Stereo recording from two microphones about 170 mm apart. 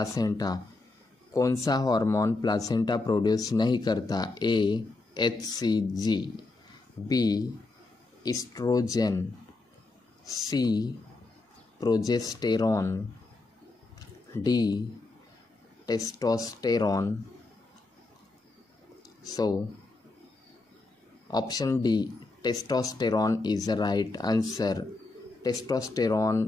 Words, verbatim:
Placenta. कौन सा hormone placenta produce नहीं करता? A H C ji, B oestrogen, C progesterone, D testosterone. So option D testosterone is the right answer. Testosterone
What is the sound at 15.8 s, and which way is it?
Speech, 20° left (ahead or behind).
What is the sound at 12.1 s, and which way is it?
Speech, 20° left (ahead or behind).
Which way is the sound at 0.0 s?
20° left (ahead or behind).